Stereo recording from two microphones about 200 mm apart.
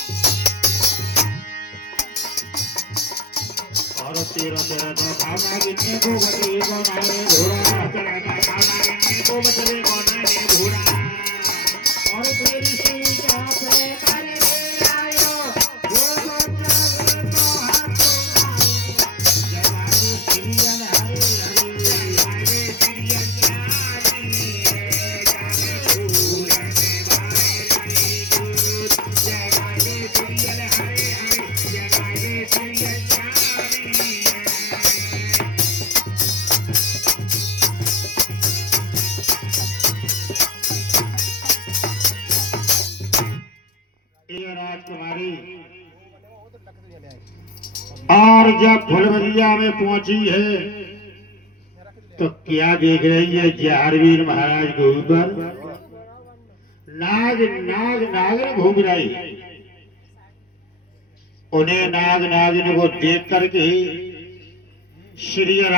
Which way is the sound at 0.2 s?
55° left (ahead or behind).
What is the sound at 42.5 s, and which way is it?
Music, 60° left (ahead or behind).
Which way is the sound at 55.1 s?
45° left (ahead or behind).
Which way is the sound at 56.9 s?
45° left (ahead or behind).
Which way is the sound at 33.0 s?
60° left (ahead or behind).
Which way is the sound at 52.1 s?
45° left (ahead or behind).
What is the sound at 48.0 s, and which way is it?
Music, 45° left (ahead or behind).